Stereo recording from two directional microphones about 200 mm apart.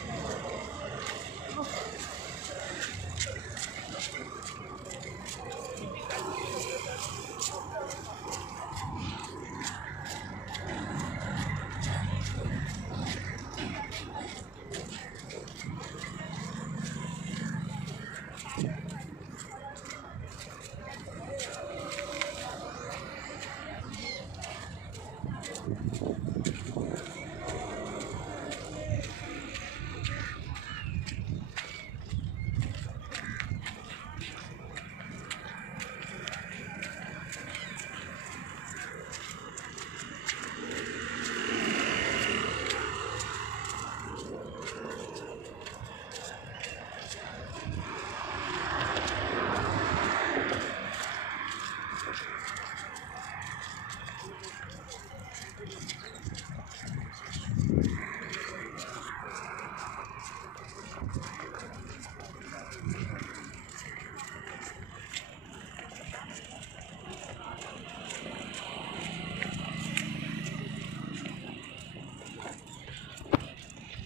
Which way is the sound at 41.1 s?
60° right (ahead or behind).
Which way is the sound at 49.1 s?
15° right (ahead or behind).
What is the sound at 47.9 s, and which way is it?
Vehicle, 10° right (ahead or behind).